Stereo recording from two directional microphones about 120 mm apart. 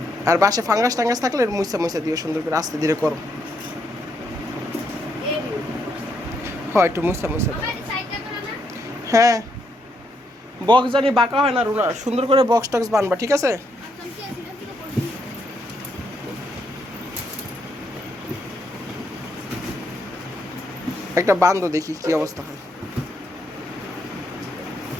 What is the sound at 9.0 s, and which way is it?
Speech, 30° right (ahead or behind).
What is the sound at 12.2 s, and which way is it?
A man's voice, 50° right (ahead or behind).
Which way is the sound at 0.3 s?
30° right (ahead or behind).